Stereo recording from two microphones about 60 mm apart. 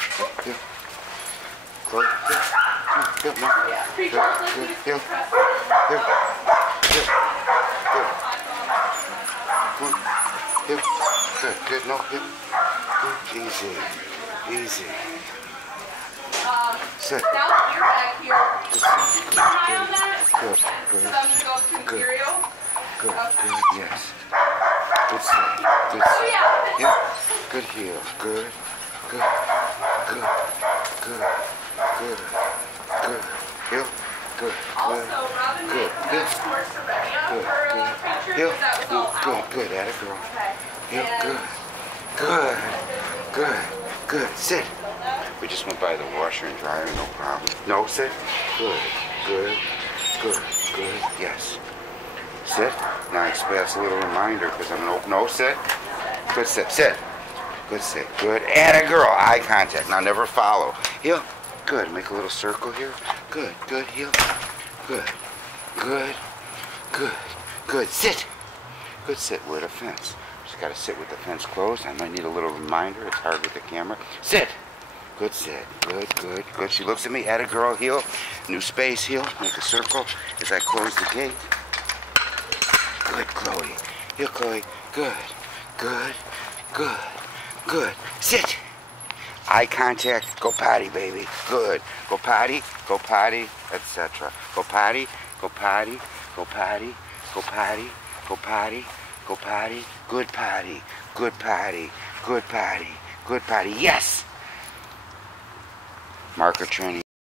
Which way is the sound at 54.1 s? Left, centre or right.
Right.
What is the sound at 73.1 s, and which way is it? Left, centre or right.
Speech, right.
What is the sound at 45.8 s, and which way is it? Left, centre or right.
Speech, centre.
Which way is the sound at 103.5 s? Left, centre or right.
Right.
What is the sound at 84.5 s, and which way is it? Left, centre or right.
Speech, centre.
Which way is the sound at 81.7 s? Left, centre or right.
Right.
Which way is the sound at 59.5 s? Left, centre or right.
Right.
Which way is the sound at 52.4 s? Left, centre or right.
Right.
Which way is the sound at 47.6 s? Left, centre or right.
Right.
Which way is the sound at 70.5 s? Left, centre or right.
Centre.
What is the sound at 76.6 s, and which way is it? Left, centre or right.
Speech, centre.